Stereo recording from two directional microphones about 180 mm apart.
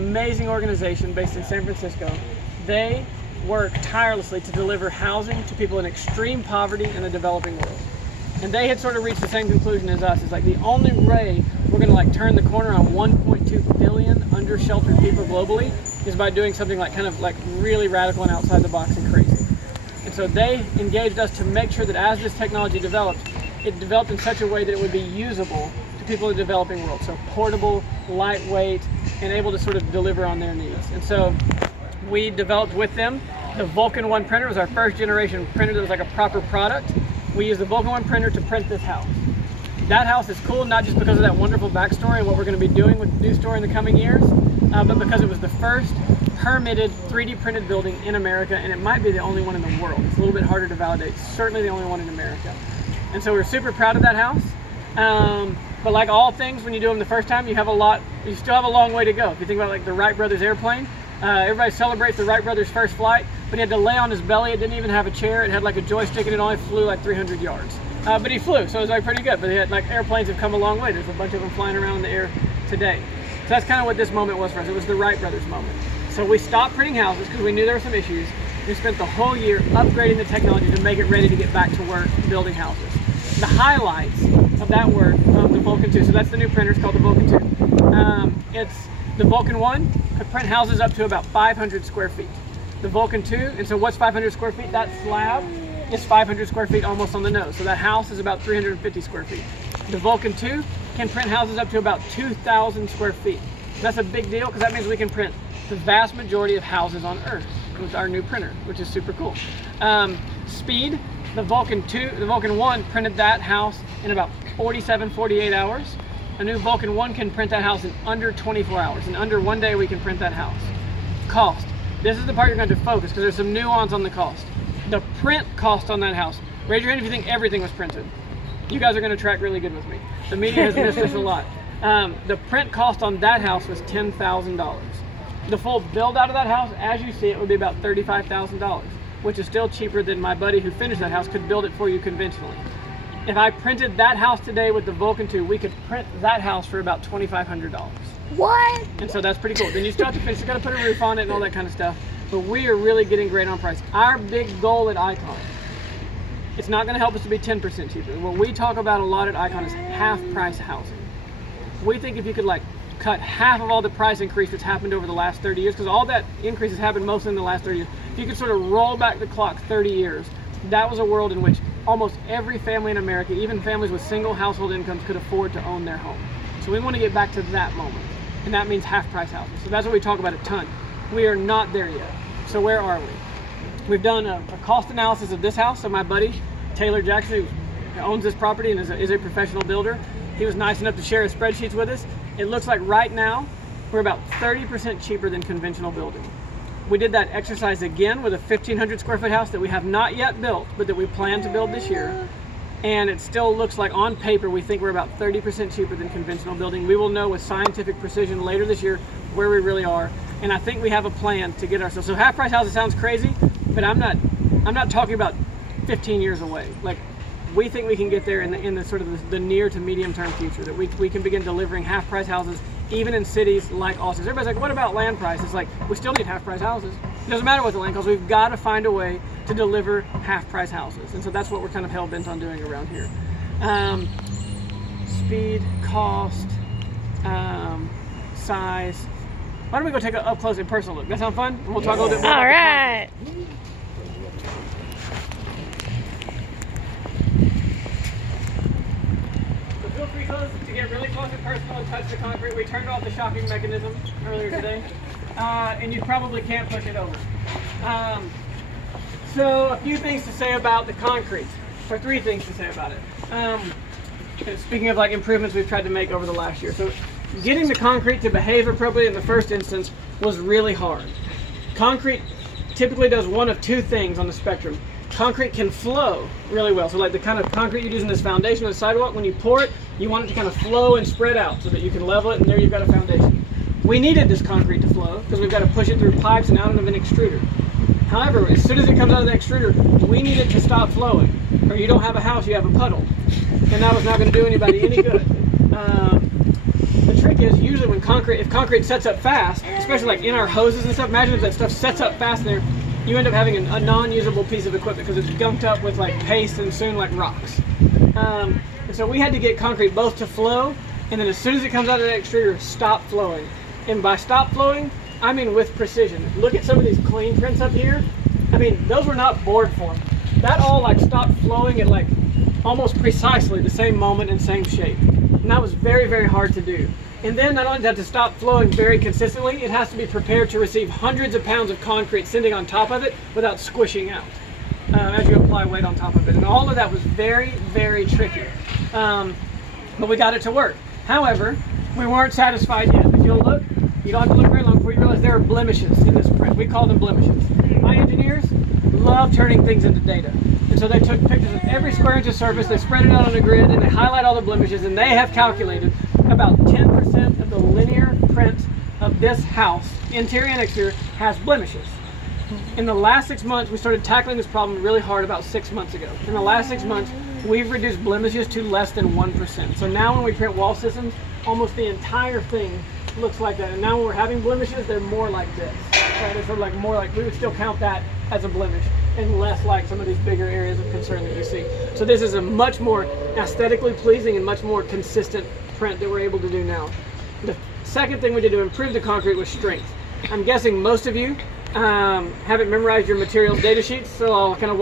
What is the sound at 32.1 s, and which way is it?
Speech, centre (ahead or behind).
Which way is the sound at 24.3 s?
Centre (ahead or behind).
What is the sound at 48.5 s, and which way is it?
Speech, 5° right (ahead or behind).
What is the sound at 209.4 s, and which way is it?
Speech, 5° right (ahead or behind).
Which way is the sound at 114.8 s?
Centre (ahead or behind).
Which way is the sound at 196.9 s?
5° right (ahead or behind).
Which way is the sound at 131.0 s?
10° right (ahead or behind).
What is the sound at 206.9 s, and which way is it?
Speech, centre (ahead or behind).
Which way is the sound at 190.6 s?
Centre (ahead or behind).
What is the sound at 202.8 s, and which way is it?
Speech, centre (ahead or behind).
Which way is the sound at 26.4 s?
5° left (ahead or behind).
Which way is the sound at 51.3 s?
10° right (ahead or behind).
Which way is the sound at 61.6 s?
Centre (ahead or behind).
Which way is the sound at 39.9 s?
5° left (ahead or behind).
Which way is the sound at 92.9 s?
5° right (ahead or behind).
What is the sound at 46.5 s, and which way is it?
Speech, centre (ahead or behind).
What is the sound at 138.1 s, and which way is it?
Speech, 15° right (ahead or behind).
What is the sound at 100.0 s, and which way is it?
Speech, 5° right (ahead or behind).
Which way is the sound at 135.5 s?
Centre (ahead or behind).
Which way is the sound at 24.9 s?
30° right (ahead or behind).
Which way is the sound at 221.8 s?
Centre (ahead or behind).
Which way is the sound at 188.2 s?
25° right (ahead or behind).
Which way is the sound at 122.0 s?
5° right (ahead or behind).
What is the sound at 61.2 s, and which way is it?
Speech, 25° right (ahead or behind).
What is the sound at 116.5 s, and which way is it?
Speech, centre (ahead or behind).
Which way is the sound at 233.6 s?
Centre (ahead or behind).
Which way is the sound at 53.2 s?
Centre (ahead or behind).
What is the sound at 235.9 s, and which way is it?
Speech, centre (ahead or behind).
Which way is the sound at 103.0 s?
10° right (ahead or behind).